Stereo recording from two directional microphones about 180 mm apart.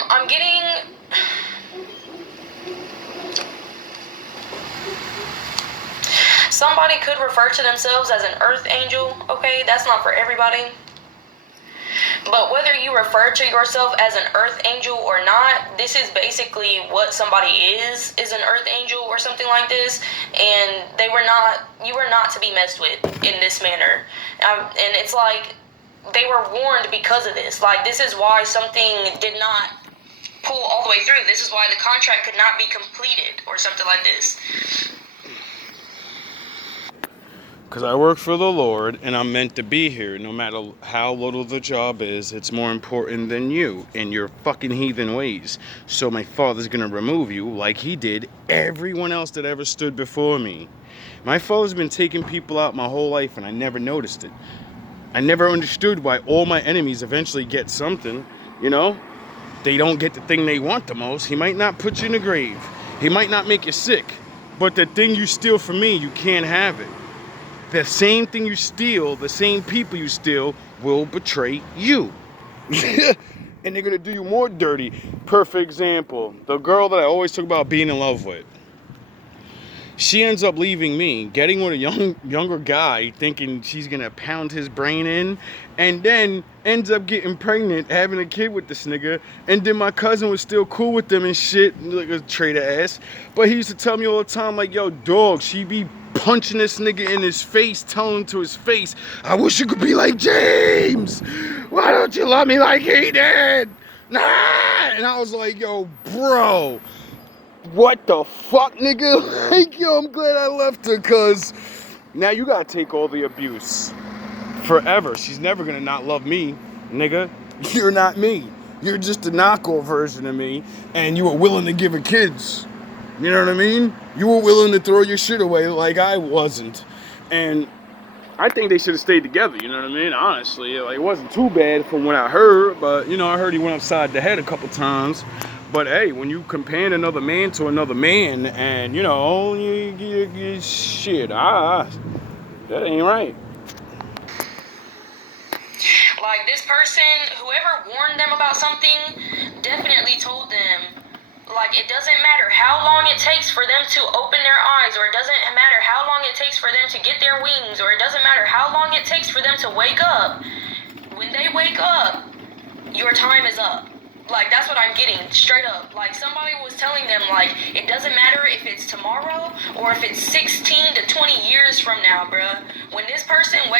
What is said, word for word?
I'm getting... Somebody could refer to themselves as an earth angel, okay? That's not for everybody. But whether you refer to yourself as an earth angel or not, this is basically what somebody is, is an earth angel or something like this. And they were not, you were not to be messed with in this manner. Um, and it's like, they were warned because of this. Like, this is why something did not pull all the way through. This is why the contract could not be completed or something like this. Because I work for the Lord, and I'm meant to be here. No matter how little the job is, it's more important than you and your fucking heathen ways. So my Father's going to remove you like he did everyone else that ever stood before me. My Father's been taking people out my whole life, and I never noticed it. I never understood why all my enemies eventually get something, you know? They don't get the thing they want the most. He might not put you in the grave. He might not make you sick. But the thing you steal from me, you can't have it. The same thing you steal, the same people you steal will betray you. And they're going to do you more dirty. Perfect example. The girl that I always talk about being in love with. She ends up leaving me, getting with a young, younger guy, thinking she's going to pound his brain in. And then ends up getting pregnant, having a kid with this nigga. And then my cousin was still cool with them and shit, like a traitor ass. But he used to tell me all the time, like, yo, dog, she be punching this nigga in his face, telling him to his face, I wish you could be like James. Why don't you love me like he did? Nah. And I was like, yo, bro, what the fuck, nigga? Like, yo, I'm glad I left her, because now you gotta take all the abuse forever. She's never gonna not love me, nigga. You're not me. You're just a knockoff version of me, and you were willing to give her kids. You know what I mean? You were willing to throw your shit away like I wasn't. And I think they should have stayed together, you know what I mean? Honestly, like, it wasn't too bad from what I heard, but, you know, I heard he went upside the head a couple times. But, hey, when you compare another man to another man and, you know, you, you, you shit, ah, that ain't right. Like, this person, whoever warned them about something, definitely told them, like, it doesn't matter how long it takes for them to open their eyes, or it doesn't matter how long it takes for them to get their wings, or it doesn't matter how long it takes for them to wake up. When they wake up, your time is up. Like, that's what I'm getting, straight up. Like, somebody was telling them, like, it doesn't matter if it's tomorrow or if it's sixteen to twenty years from now, bruh. When this person wakes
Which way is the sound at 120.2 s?
25° left (ahead or behind).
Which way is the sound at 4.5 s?
50° right (ahead or behind).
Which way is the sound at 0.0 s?
50° right (ahead or behind).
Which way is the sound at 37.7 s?
10° left (ahead or behind).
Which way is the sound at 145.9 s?
50° right (ahead or behind).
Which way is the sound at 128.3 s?
15° right (ahead or behind).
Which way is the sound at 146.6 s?
50° right (ahead or behind).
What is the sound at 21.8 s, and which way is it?
Speech, 50° right (ahead or behind).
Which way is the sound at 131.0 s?
15° right (ahead or behind).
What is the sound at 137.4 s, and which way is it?
Speech, 5° left (ahead or behind).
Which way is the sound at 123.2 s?
15° left (ahead or behind).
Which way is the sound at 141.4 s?
35° left (ahead or behind).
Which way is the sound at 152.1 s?
50° right (ahead or behind).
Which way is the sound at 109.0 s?
10° left (ahead or behind).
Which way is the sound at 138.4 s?
40° left (ahead or behind).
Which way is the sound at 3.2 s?
50° right (ahead or behind).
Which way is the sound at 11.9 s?
50° right (ahead or behind).